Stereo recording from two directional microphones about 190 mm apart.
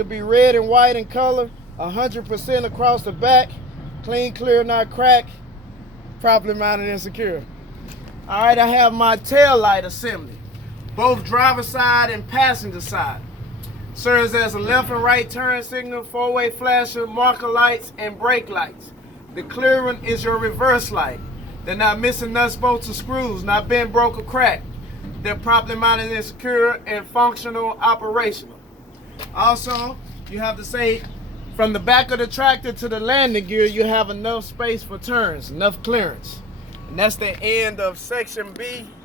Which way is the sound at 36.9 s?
35° right (ahead or behind).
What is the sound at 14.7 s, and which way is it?
Speech, 5° right (ahead or behind).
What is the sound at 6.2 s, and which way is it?
Speech, 65° right (ahead or behind).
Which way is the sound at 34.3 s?
30° right (ahead or behind).